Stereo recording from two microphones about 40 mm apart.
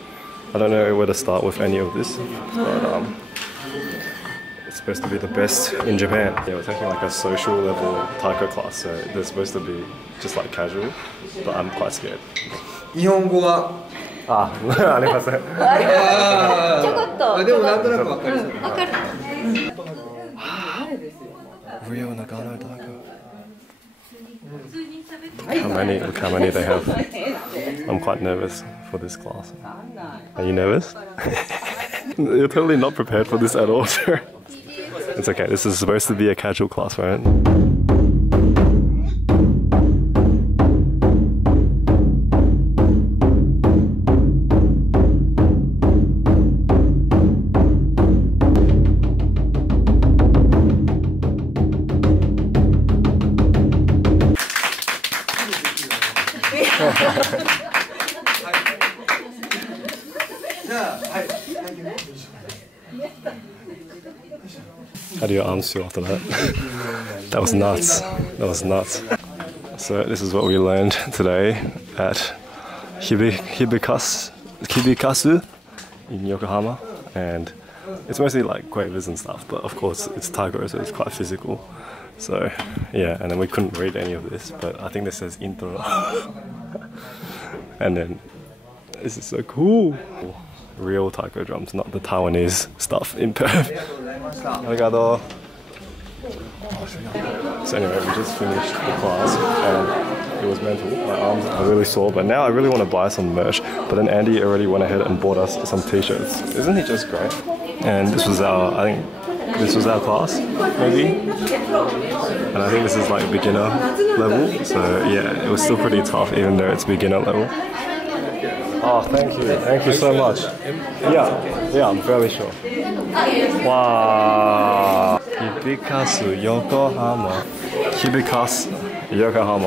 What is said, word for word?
I don't know where to start with any of this, but um, it's supposed to be the best in Japan. Yeah, we're taking like a social level taiko class, so they're supposed to be just like casual, but I'm quite scared. 日本語はあ、ありません。ちょこっと。でもなんとなくわかる。わかる。Real Nagano taiko. How many? Look how many they have. I'm quite nervous for this class. Are you nervous? You're totally not prepared for this at all, sir. It's okay. This is supposed to be a casual class, right? How do your arms feel after that? That was nuts. That was nuts. So this is what we learned today at Hibi Hibikasu, Hibikasu in Yokohama, and it's mostly like quavers and stuff, but of course it's taiko, so it's quite physical. So yeah, and then we couldn't read any of this, but I think this says intro. And then this is so cool. Real taiko drums, not the Taiwanese stuff in Perth. Arigato. So anyway, we just finished the class and it was mental. My arms are really sore, but now I really want to buy some merch. But then Andy already went ahead and bought us some t-shirts. Isn't he just great? And this was our, I think, this was our class, maybe? And I think this is like beginner level. So yeah, it was still pretty tough even though it's beginner level. Oh, thank you. Thank you so much. Yeah, yeah, I'm fairly sure. Wow. Hibikasu Yokohama. Hibikasu Yokohama.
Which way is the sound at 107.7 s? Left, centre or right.
Centre.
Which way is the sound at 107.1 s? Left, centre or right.
Centre.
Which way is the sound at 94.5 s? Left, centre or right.
Left.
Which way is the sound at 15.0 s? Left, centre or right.
Right.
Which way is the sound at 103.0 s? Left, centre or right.
Centre.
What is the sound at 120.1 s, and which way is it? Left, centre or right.
Speech, centre.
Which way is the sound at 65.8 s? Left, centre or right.
Right.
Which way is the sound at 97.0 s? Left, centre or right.
Centre.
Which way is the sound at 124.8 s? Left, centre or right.
Centre.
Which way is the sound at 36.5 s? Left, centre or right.
Centre.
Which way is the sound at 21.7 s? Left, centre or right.
Centre.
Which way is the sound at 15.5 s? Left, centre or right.
Right.